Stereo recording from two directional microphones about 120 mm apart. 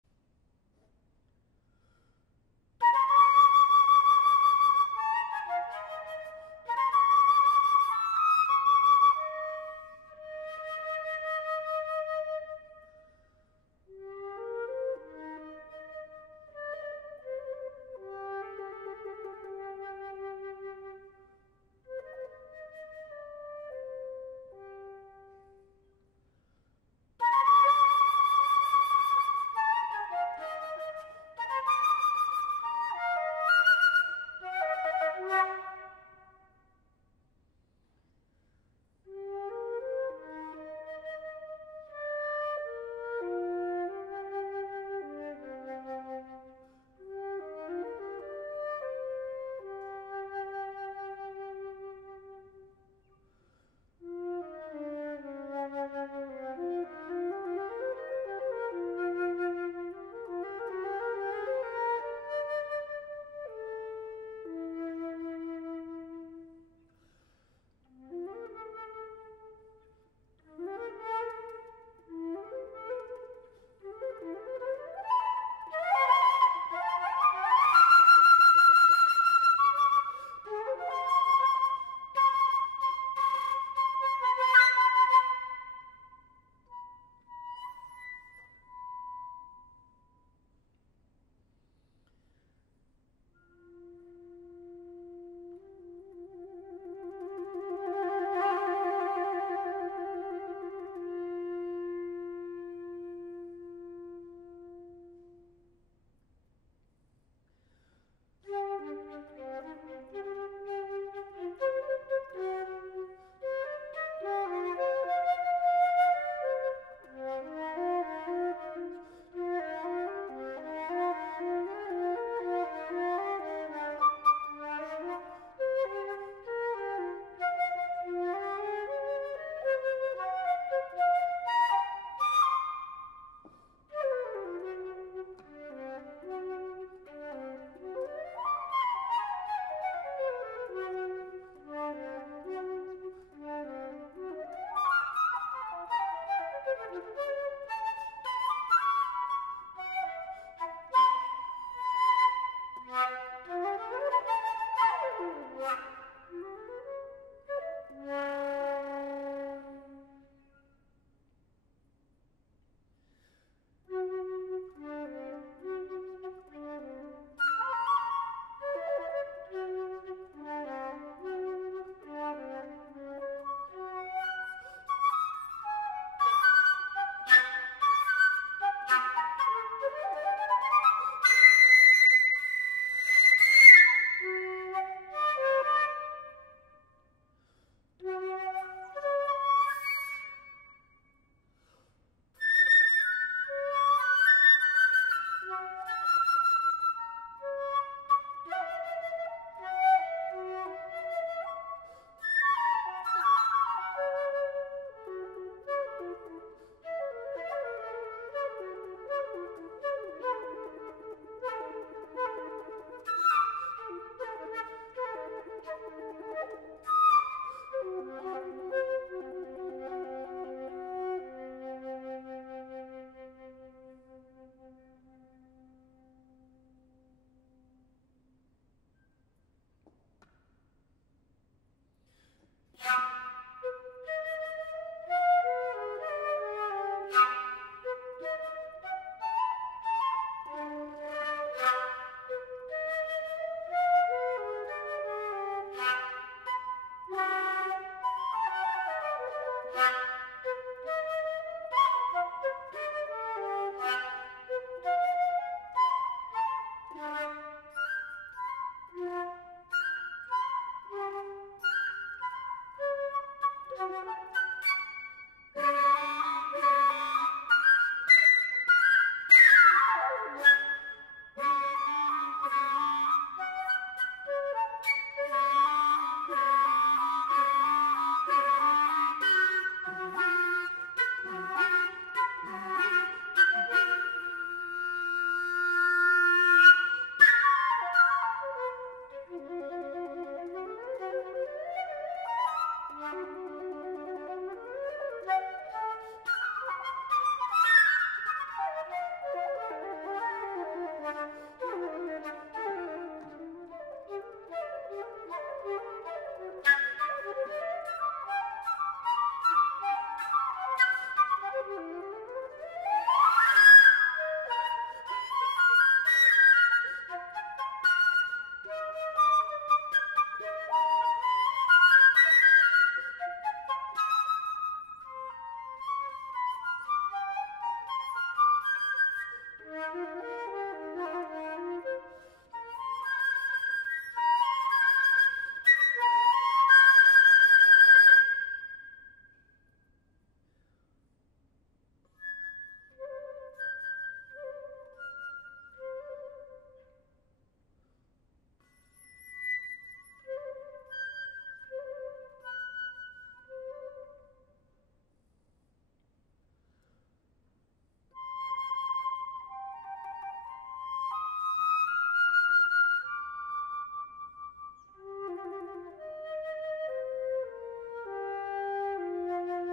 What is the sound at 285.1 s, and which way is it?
Wind instrument, 40° left (ahead or behind).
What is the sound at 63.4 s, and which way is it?
Flute, 35° left (ahead or behind).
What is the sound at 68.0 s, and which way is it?
Flute, 35° left (ahead or behind).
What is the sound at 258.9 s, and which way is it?
Flute, 35° left (ahead or behind).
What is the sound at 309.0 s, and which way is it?
Music, 35° left (ahead or behind).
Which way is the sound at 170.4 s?
35° left (ahead or behind).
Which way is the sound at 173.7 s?
35° left (ahead or behind).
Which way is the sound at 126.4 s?
35° left (ahead or behind).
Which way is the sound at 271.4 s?
40° left (ahead or behind).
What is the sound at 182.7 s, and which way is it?
Whistle, 40° left (ahead or behind).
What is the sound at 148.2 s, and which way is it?
Flute, 40° left (ahead or behind).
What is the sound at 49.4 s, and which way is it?
Flute, 30° left (ahead or behind).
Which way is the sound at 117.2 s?
40° left (ahead or behind).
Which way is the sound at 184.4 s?
40° left (ahead or behind).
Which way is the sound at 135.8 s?
40° left (ahead or behind).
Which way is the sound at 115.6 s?
35° left (ahead or behind).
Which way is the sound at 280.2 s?
35° left (ahead or behind).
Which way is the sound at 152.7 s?
35° left (ahead or behind).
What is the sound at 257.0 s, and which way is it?
Wind instrument, 35° left (ahead or behind).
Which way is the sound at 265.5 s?
35° left (ahead or behind).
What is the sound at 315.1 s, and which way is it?
Flute, 40° left (ahead or behind).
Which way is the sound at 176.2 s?
35° left (ahead or behind).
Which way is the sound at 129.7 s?
35° left (ahead or behind).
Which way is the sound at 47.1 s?
35° left (ahead or behind).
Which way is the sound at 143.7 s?
35° left (ahead or behind).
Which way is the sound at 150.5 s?
35° left (ahead or behind).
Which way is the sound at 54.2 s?
35° left (ahead or behind).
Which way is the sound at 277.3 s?
40° left (ahead or behind).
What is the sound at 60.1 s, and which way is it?
Music, 35° left (ahead or behind).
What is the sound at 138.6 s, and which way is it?
Flute, 40° left (ahead or behind).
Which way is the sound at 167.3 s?
40° left (ahead or behind).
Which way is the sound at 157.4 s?
35° left (ahead or behind).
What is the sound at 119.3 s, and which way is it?
Flute, 35° left (ahead or behind).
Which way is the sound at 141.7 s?
35° left (ahead or behind).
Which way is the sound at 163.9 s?
35° left (ahead or behind).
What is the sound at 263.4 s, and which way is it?
Flute, 35° left (ahead or behind).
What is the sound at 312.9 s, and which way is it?
Music, 40° left (ahead or behind).